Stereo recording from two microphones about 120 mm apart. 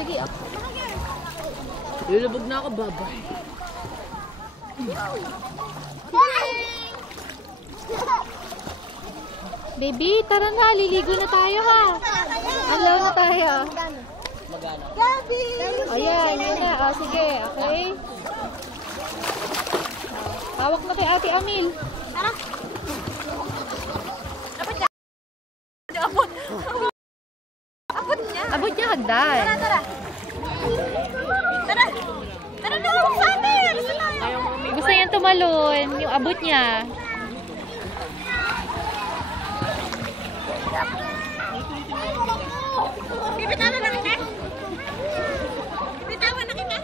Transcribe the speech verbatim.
Lulubog na ako, babay. Baby, tara na. Liligo na tayo, ha. Alaw na tayo. Magana. Gabi! Ayan, yun na. O, sige, okay. Hawak mo kay Ate Amil. Tara. Abot niya. Abot. Abot niya. Abot niya hagdan. Tara, tara. Tara. Tara na lang sa atin. Gusto niyan tumalon. Yung abot niya. Bibitawan na kita. Bibitawan na kita.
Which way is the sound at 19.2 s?
5° left (ahead or behind).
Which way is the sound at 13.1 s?
45° left (ahead or behind).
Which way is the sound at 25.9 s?
Centre (ahead or behind).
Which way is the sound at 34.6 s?
5° left (ahead or behind).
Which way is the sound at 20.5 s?
55° left (ahead or behind).